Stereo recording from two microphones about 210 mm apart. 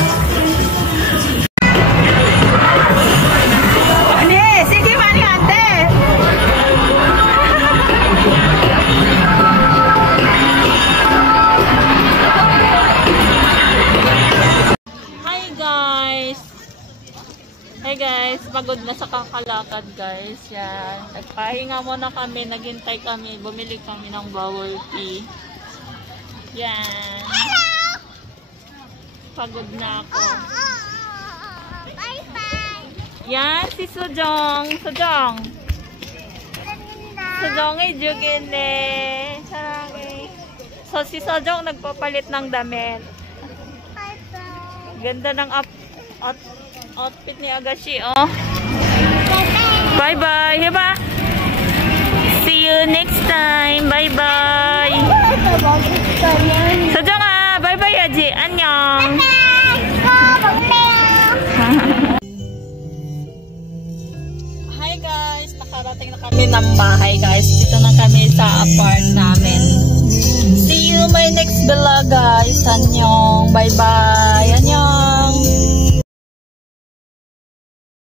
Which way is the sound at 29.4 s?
35° right (ahead or behind).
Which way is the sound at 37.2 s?
10° right (ahead or behind).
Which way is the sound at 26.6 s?
30° right (ahead or behind).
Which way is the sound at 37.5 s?
10° left (ahead or behind).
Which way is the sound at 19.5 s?
20° right (ahead or behind).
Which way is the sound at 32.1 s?
Centre (ahead or behind).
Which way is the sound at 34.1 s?
5° left (ahead or behind).